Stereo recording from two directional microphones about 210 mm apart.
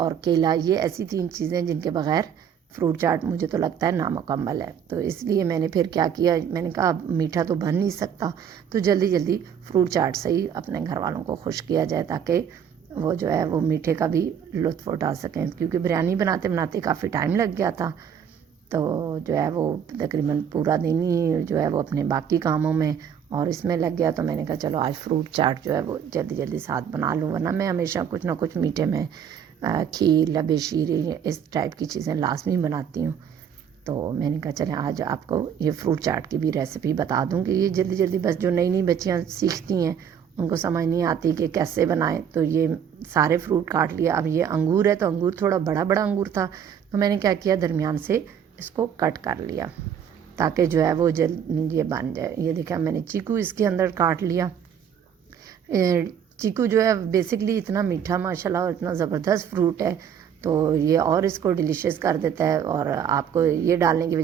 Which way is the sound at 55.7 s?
15° right (ahead or behind).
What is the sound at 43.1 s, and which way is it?
Speech, 15° right (ahead or behind).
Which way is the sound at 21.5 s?
15° right (ahead or behind).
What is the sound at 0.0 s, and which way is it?
Speech, 20° right (ahead or behind).